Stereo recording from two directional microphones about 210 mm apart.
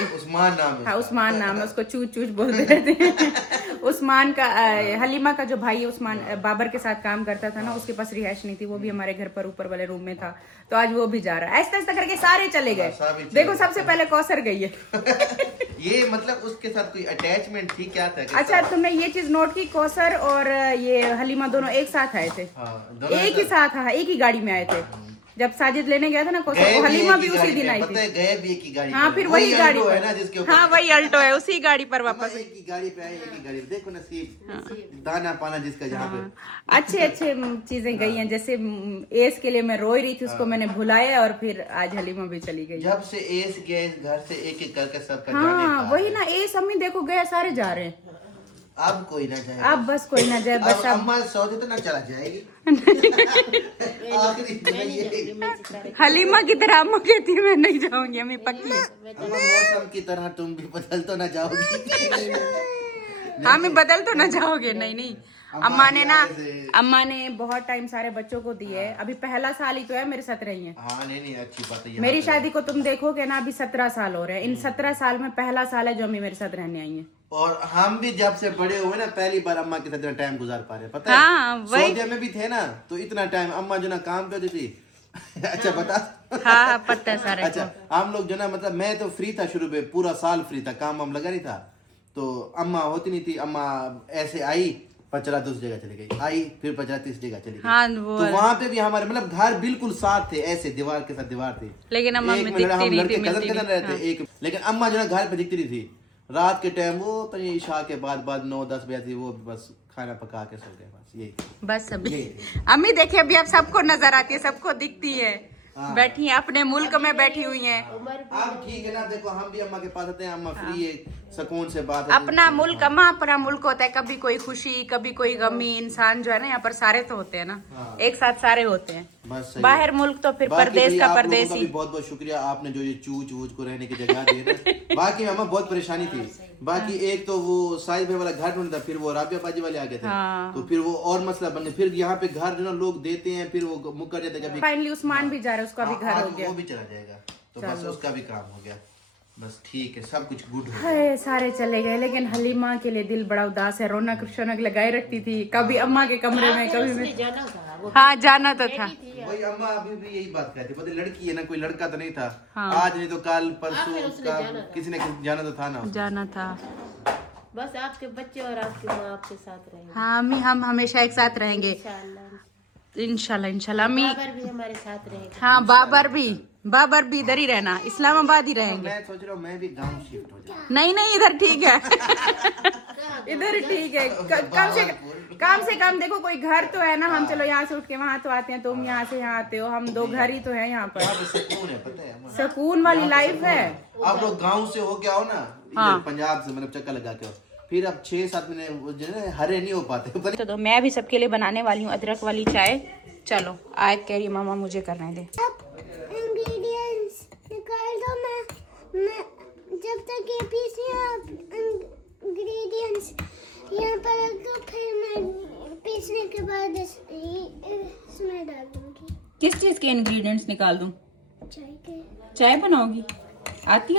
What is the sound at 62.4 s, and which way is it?
Crying, 55° left (ahead or behind).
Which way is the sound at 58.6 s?
45° left (ahead or behind).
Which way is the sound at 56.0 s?
10° left (ahead or behind).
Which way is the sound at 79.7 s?
Centre (ahead or behind).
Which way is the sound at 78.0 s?
35° left (ahead or behind).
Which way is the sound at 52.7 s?
10° left (ahead or behind).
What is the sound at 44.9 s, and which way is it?
Speech, 40° left (ahead or behind).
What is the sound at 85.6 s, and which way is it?
A woman's voice, centre (ahead or behind).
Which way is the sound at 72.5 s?
15° left (ahead or behind).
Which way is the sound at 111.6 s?
10° left (ahead or behind).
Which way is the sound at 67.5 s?
10° left (ahead or behind).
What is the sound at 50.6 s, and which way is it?
Speech, 40° left (ahead or behind).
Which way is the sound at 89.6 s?
Centre (ahead or behind).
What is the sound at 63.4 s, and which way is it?
A woman's voice, 15° left (ahead or behind).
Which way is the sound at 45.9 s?
15° left (ahead or behind).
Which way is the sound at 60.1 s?
Centre (ahead or behind).